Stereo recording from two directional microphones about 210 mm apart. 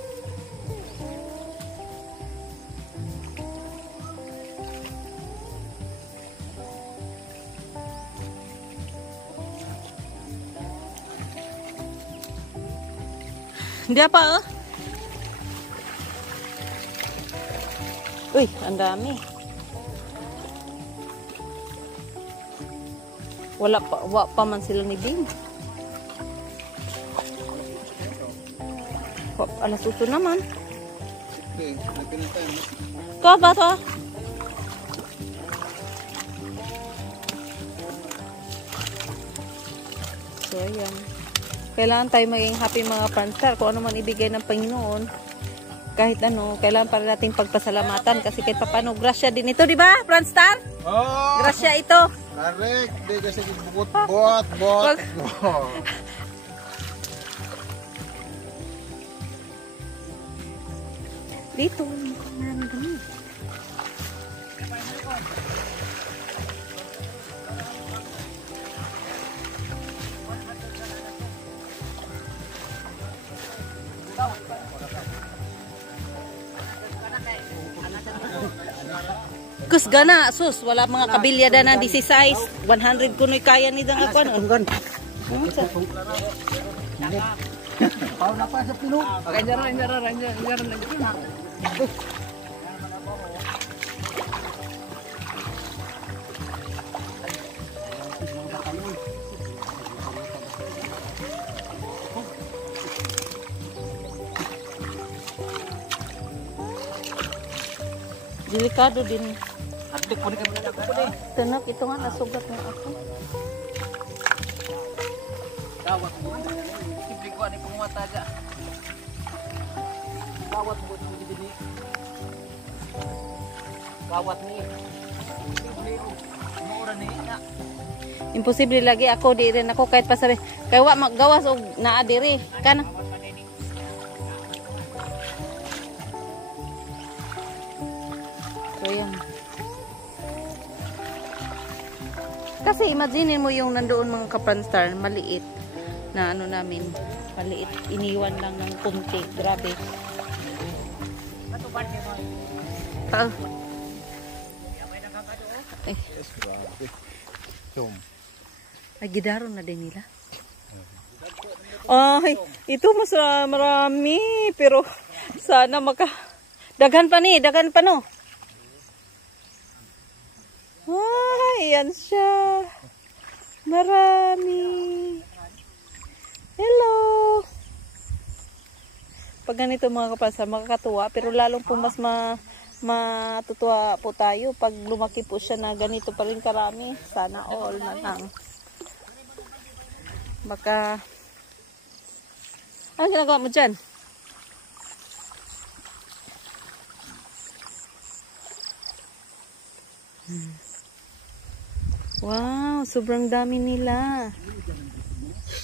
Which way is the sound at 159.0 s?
10° left (ahead or behind).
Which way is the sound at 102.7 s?
15° right (ahead or behind).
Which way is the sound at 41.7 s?
15° left (ahead or behind).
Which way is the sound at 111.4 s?
15° left (ahead or behind).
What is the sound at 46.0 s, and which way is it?
Speech, 15° left (ahead or behind).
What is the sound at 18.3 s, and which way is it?
Speech, 10° left (ahead or behind).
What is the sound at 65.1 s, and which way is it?
Music, 45° right (ahead or behind).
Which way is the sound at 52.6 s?
25° right (ahead or behind).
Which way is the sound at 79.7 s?
20° left (ahead or behind).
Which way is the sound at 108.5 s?
25° left (ahead or behind).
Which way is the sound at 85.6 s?
25° left (ahead or behind).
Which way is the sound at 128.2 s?
15° left (ahead or behind).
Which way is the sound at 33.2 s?
5° left (ahead or behind).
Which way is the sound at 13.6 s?
20° left (ahead or behind).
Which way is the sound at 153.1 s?
15° left (ahead or behind).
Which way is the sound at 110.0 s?
Centre (ahead or behind).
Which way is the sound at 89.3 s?
15° left (ahead or behind).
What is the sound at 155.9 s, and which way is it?
Speech, 25° left (ahead or behind).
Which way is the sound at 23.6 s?
10° left (ahead or behind).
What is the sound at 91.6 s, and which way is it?
Music, centre (ahead or behind).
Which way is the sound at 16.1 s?
40° left (ahead or behind).